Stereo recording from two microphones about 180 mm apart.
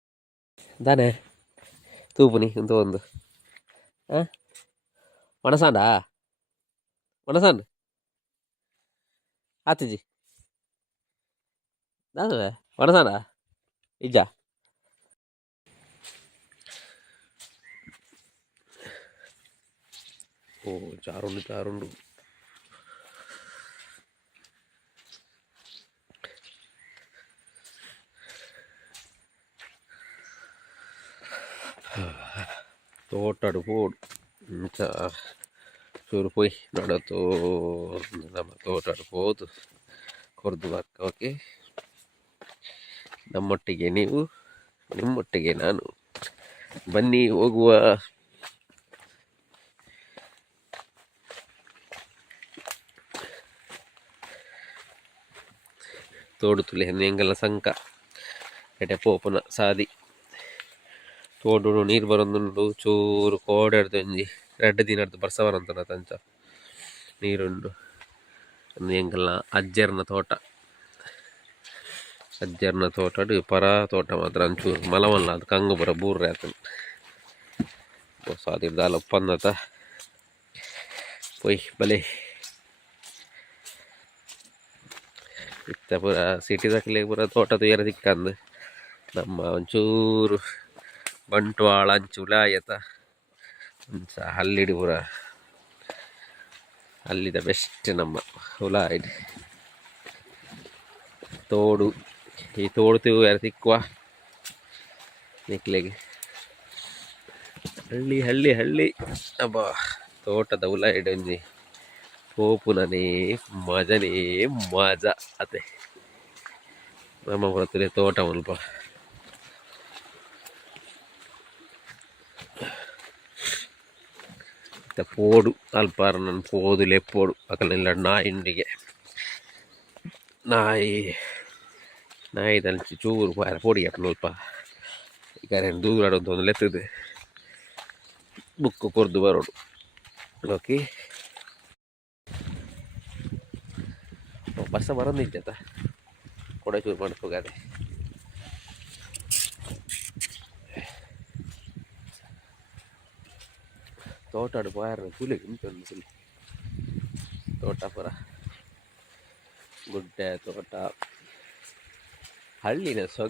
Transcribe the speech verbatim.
தானே தூப்பு நீ இந்த வந்து ஆ மனசாண்டா மனசாண்டு ஆத்துஜி தானே மனசாண்டா இஜா ఓ చారుండు చారుండు తోటడు పోడు ఇంకా చూరిపోయి నడతో ನಮ್ಮ ತೋಟಡು పోదు ಕೊರ್ದು ಬರ್ಕೋಕೆ ನಮ್ಮೊಟ್ಟಿಗೆ ನೀವು ನಿಮ್ಮೊಟ್ಟಿಗೆ ನಾನು ಬನ್ನಿ ಹೋಗುವ. ತೋಡು ತುಳಿ ಹೆಂಗೆಲ್ಲ ಸಂಕ ಎಟೆ ಪೋಪನ ಸಾದಿ ತೋಡು ನೀರು ಬರೊಂದುಂಡು ಚೂರು ಕೋಡೆಡ್ದು ಒಂಜಿ ಎರಡು ದಿನ ಅರ್ದು ಬರ್ಸ ಬರಂತನ ತಂಚ ನೀರುಂಡು ಹೆಂಗೆಲ್ಲ ಅಜ್ಜರ್ನ ತೋಟ ಅಜ್ಜರ್ನ ತೋಟಡು ಪರ ತೋಟ ಮಾತ್ರ ಅಂಚೂರು ಮಲಮಲ್ಲ ಅದು ಕಂಗು ಬರ ಬೂರ್ರೆ ಆತನು ಸಾದಿ ದಾಲ ಒಪ್ಪಂದತ ಪೊಯ್ ಬಲೆ ಇತ್ತ ಪೂರ ಸಿಟಿ ದಾಖಲೆ ಪೂರ ತೋಟ ತುಯ್ಯರ ಸಿಕ್ಕಂದು ನಮ್ಮ ಒಂಚೂರು ಬಂಟ್ವಾಳ ಅಂಚುಲಾಯತ ಒಂಚ ಹಲ್ಲಿಡಿ ಪೂರ ಅಲ್ಲಿದ ಬೆಸ್ಟ್ ನಮ್ಮ ಹುಲಾಯಿಡಿ ತೋಡು ಈ ತೋಡು ತುಯ್ಯರ ಸಿಕ್ಕುವ ನಿಕ್ಲೆಗೆ ಹಳ್ಳಿ ಹಳ್ಳಿ ಹಳ್ಳಿ ಅಬ್ಬ ತೋಟದ ಹುಲಾಯಿಡಿ ಒಂಜಿ ಪೋಪುನನೇ ಮಜನೇ ಮಜ ಅತೆ ನಮ್ಮ ಬರ್ತದೆ ತೋಟ ಮುಲ್ಪ ಪೋಡು ಅಲ್ಪಾರ ನನ್ನ ಪೋದು ಲೆಪ್ಪೋಡು ಅಕಲೆಲ್ಲ ನಾಯಿಂಡಿಗೆ ನಾಯಿ ನಾಯಿದಲ್ಲಿ ಚೂರು ಪಾರ ಪೋಡಿ ಅಪ್ಪ ಸ್ವಲ್ಪ ಈಗ ದೂರ ಆಡೋದು ಒಂದು ಲೆತ್ತದೆ ಬುಕ್ಕು ಕೊರ್ದು ಬರೋಡು ಓಕೆ ಬರ್ಸ ಬರೋದಿಜ್ಜತ ಕೊಡ ಚೂರು ಮಾಡ್ಕೋಗಾದೆ ತೋಟ ಬಾರ ಕೂಲಿಗೆ ಉಂಟು ಸುಲಿ ತೋಟ ಪುರ ಗುಡ್ಡೆ ತೋಟ ಹಳ್ಳಿನ ಸೊಗ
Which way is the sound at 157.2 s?
10° right (ahead or behind).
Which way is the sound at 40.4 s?
5° left (ahead or behind).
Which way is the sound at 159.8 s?
5° right (ahead or behind).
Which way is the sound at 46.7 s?
15° left (ahead or behind).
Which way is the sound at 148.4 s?
Centre (ahead or behind).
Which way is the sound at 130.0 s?
Centre (ahead or behind).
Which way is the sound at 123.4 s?
10° left (ahead or behind).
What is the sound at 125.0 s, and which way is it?
Speech, 10° right (ahead or behind).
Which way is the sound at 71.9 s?
10° left (ahead or behind).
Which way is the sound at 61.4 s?
5° right (ahead or behind).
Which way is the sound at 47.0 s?
5° left (ahead or behind).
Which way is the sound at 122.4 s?
Centre (ahead or behind).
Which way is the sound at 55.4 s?
Centre (ahead or behind).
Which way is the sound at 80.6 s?
Centre (ahead or behind).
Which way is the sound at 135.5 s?
20° left (ahead or behind).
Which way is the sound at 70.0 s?
5° right (ahead or behind).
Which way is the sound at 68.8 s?
5° right (ahead or behind).